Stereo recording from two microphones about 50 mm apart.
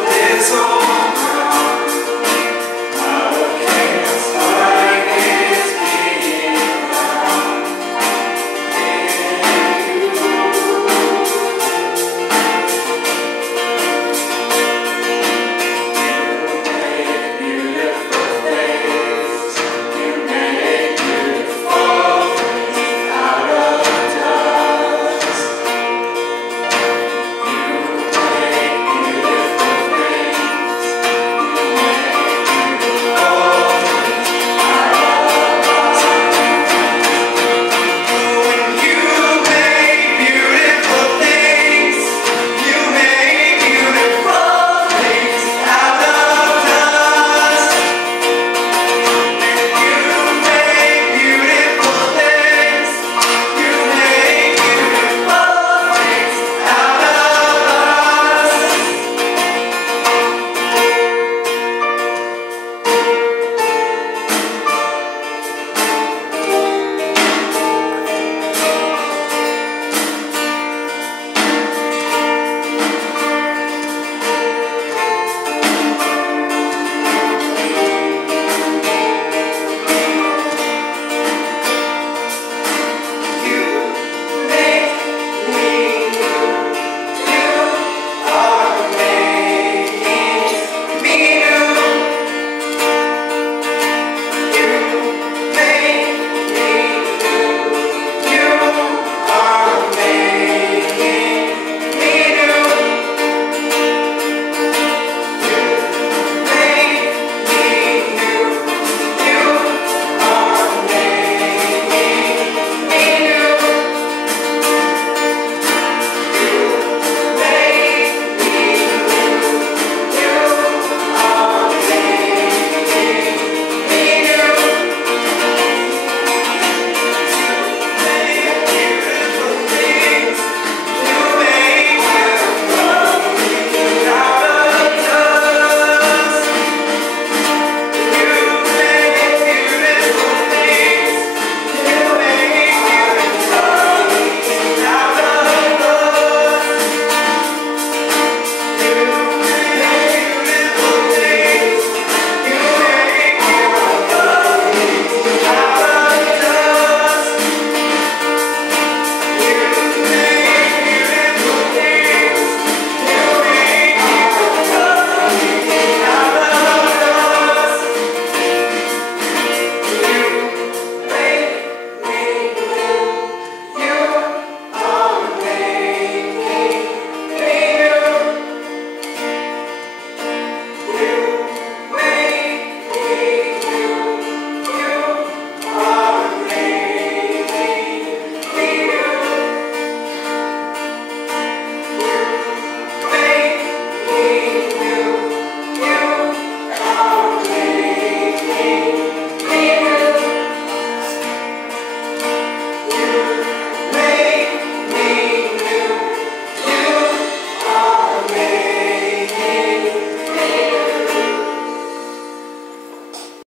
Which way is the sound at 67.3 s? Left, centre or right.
Centre.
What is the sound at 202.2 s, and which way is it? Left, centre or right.
Music, centre.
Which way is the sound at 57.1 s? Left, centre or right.
Centre.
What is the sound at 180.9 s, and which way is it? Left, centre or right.
Music, centre.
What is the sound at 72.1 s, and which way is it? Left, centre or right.
Music, centre.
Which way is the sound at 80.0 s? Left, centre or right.
Right.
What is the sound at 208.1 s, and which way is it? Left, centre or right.
Choir, centre.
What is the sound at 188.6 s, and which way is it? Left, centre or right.
Music, centre.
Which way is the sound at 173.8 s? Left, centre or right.
Centre.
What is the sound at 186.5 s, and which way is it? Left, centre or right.
Choir, centre.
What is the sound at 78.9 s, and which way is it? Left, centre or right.
Music, centre.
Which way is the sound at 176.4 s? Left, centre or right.
Centre.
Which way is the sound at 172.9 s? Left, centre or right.
Centre.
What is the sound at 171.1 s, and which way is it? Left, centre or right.
Music, centre.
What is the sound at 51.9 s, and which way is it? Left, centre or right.
Music, centre.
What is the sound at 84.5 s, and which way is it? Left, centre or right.
Music, centre.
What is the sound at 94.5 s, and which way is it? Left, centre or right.
Music, centre.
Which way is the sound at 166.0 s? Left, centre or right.
Centre.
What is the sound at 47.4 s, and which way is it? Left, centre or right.
Music, centre.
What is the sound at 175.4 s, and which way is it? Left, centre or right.
Choir, centre.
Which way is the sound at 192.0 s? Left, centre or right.
Centre.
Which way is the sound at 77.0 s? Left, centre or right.
Centre.